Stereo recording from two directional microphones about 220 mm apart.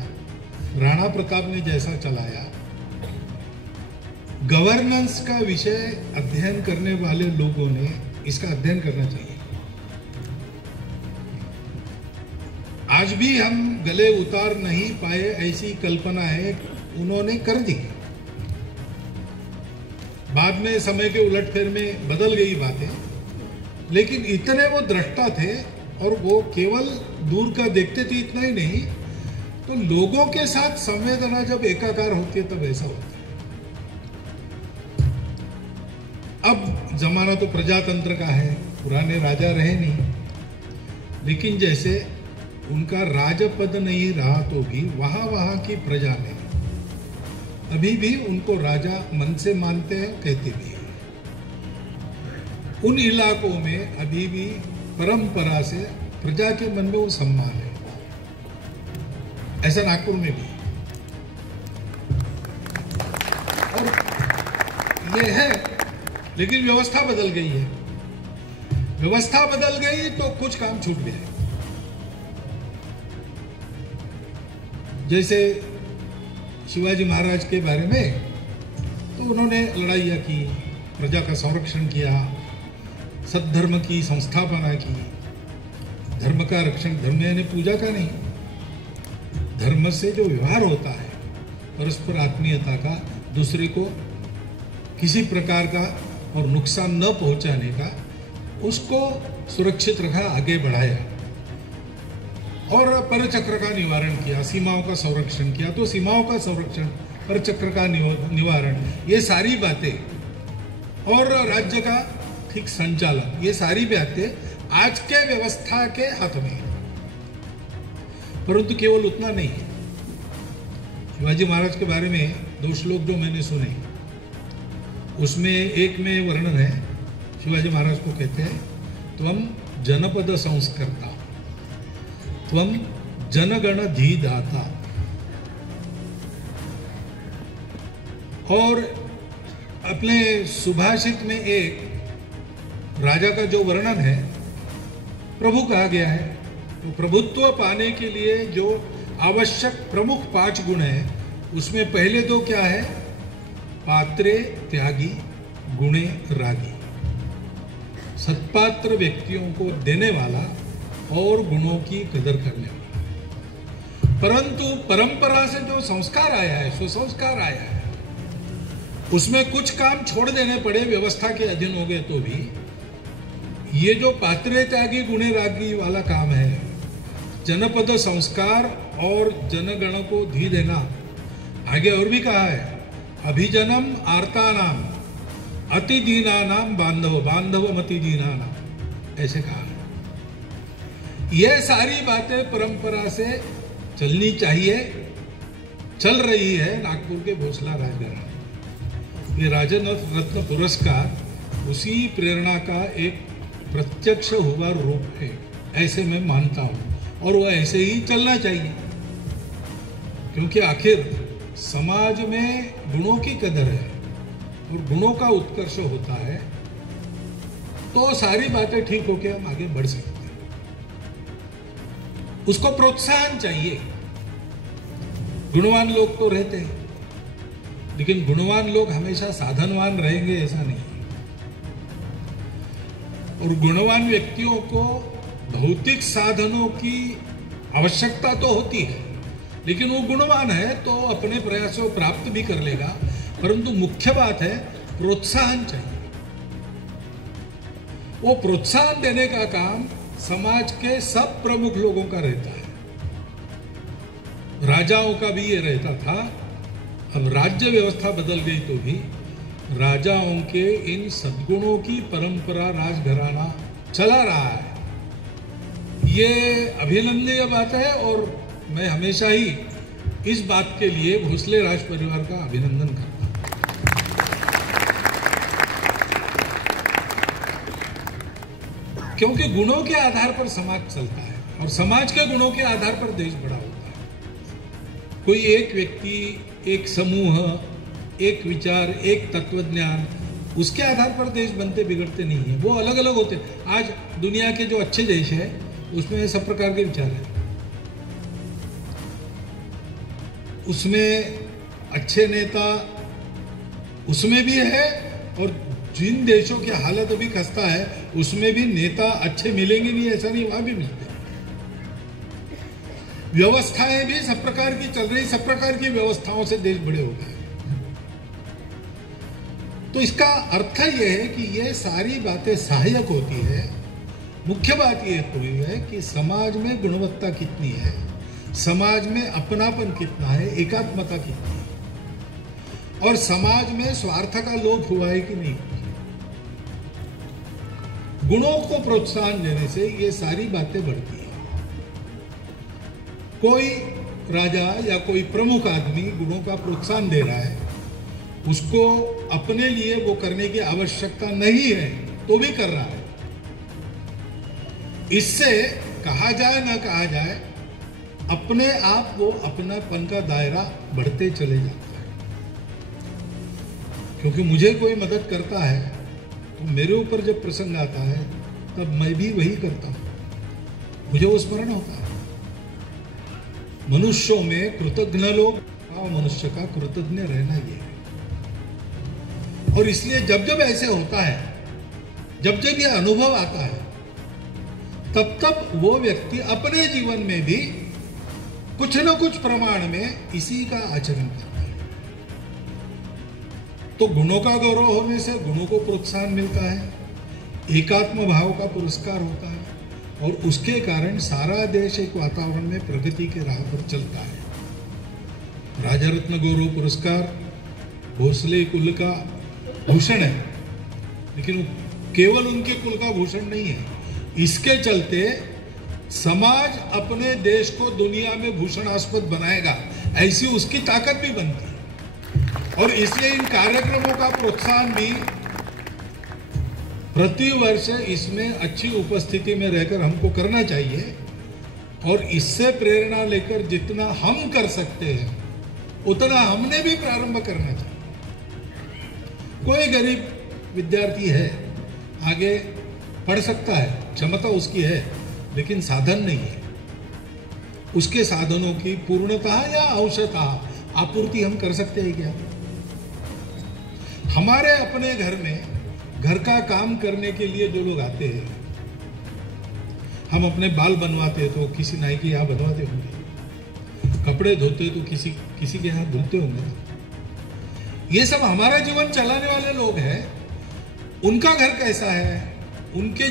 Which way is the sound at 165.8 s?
45° right (ahead or behind).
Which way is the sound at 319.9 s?
45° right (ahead or behind).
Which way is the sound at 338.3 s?
45° right (ahead or behind).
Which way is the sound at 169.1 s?
45° right (ahead or behind).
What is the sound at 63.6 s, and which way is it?
Applause, 35° left (ahead or behind).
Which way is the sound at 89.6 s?
45° right (ahead or behind).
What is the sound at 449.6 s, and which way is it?
A man's voice, 45° right (ahead or behind).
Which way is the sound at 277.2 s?
45° right (ahead or behind).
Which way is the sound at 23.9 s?
45° right (ahead or behind).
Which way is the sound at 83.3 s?
45° right (ahead or behind).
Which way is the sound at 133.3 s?
45° right (ahead or behind).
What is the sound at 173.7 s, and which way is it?
Speech, 45° right (ahead or behind).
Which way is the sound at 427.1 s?
45° right (ahead or behind).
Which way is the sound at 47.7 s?
45° right (ahead or behind).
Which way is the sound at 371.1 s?
45° right (ahead or behind).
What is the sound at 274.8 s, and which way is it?
Applause, 35° left (ahead or behind).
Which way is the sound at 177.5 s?
45° right (ahead or behind).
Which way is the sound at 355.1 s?
45° right (ahead or behind).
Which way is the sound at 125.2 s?
45° right (ahead or behind).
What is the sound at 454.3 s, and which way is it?
A man's voice, 45° right (ahead or behind).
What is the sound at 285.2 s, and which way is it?
A man's voice, 45° right (ahead or behind).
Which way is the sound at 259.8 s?
45° right (ahead or behind).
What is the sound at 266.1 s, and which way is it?
A man's voice, 45° right (ahead or behind).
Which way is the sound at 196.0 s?
45° right (ahead or behind).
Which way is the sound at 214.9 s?
45° right (ahead or behind).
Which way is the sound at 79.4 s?
45° right (ahead or behind).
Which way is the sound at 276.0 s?
50° left (ahead or behind).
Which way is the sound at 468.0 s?
45° right (ahead or behind).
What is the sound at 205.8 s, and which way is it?
Speech, 45° right (ahead or behind).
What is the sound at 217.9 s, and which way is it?
A man's voice, 45° right (ahead or behind).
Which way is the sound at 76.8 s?
45° right (ahead or behind).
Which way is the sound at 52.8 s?
45° right (ahead or behind).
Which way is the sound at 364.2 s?
45° right (ahead or behind).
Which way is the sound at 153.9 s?
45° right (ahead or behind).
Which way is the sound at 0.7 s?
45° right (ahead or behind).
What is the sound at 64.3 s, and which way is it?
Applause, 50° left (ahead or behind).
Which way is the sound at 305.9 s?
45° right (ahead or behind).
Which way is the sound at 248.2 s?
50° right (ahead or behind).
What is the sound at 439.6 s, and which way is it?
A man's voice, 45° right (ahead or behind).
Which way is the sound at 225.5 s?
45° right (ahead or behind).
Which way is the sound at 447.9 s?
45° right (ahead or behind).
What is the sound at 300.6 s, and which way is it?
A man's voice, 45° right (ahead or behind).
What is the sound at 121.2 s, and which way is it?
A man's voice, 45° right (ahead or behind).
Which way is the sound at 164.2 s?
45° right (ahead or behind).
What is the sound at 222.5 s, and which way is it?
A man's voice, 45° right (ahead or behind).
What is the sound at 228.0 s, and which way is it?
A man's voice, 50° right (ahead or behind).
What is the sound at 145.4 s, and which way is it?
A man's voice, 45° right (ahead or behind).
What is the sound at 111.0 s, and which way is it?
A man's voice, 45° right (ahead or behind).